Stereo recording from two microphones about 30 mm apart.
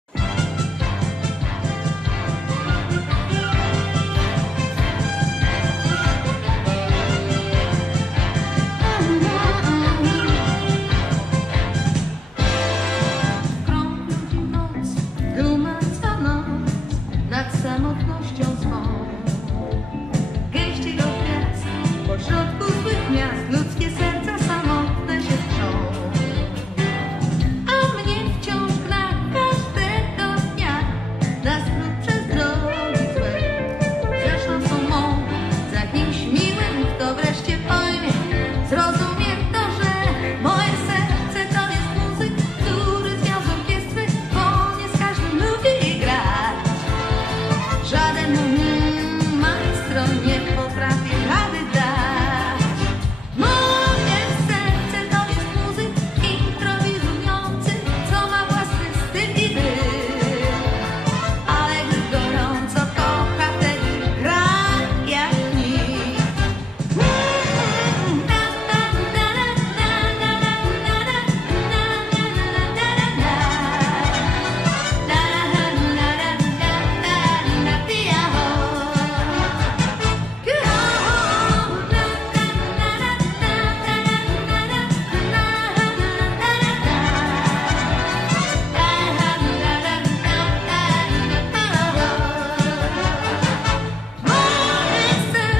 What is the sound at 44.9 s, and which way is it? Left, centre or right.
Music, centre.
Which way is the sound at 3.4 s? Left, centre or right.
Right.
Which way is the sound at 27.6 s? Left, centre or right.
Centre.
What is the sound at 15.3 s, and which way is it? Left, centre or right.
Music, centre.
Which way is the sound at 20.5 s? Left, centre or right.
Centre.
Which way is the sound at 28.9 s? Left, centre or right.
Centre.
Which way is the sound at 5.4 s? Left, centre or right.
Centre.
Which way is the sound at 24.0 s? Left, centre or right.
Centre.